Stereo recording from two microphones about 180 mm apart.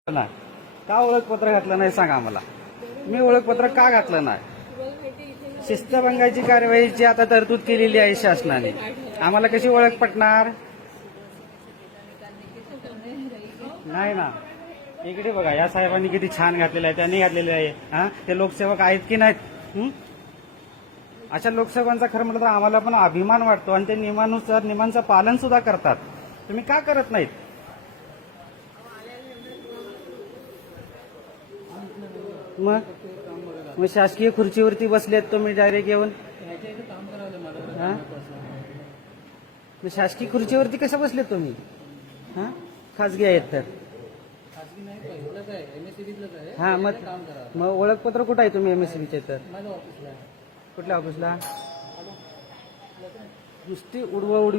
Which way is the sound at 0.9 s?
40° left (ahead or behind).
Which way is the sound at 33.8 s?
60° left (ahead or behind).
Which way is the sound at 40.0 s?
60° left (ahead or behind).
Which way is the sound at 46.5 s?
65° left (ahead or behind).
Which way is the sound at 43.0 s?
65° left (ahead or behind).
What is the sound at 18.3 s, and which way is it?
A man's voice, 45° left (ahead or behind).